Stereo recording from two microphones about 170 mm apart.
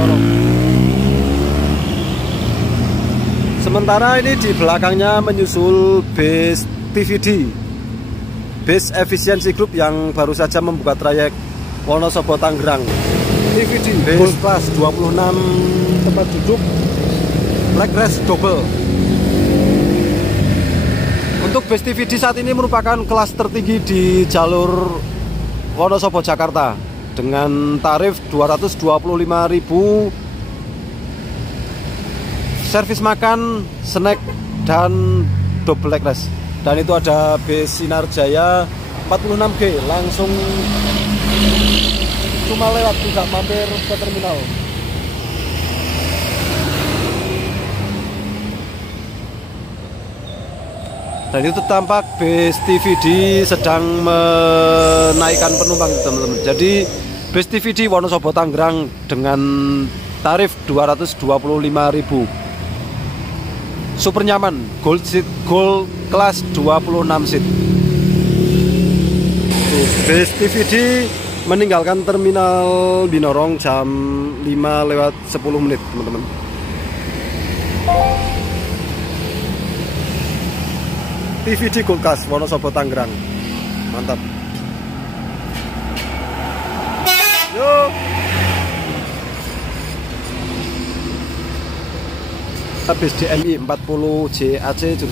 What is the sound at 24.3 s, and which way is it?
Speech, 5° right (ahead or behind).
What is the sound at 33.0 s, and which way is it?
Speech, 5° right (ahead or behind).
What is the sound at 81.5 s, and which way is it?
Speech, 15° left (ahead or behind).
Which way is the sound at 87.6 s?
15° left (ahead or behind).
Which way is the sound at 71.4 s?
5° left (ahead or behind).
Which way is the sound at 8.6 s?
15° left (ahead or behind).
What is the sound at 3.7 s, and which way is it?
Speech, 15° left (ahead or behind).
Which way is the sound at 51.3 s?
5° left (ahead or behind).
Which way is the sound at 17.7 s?
20° left (ahead or behind).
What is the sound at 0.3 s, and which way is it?
Vehicle, 15° right (ahead or behind).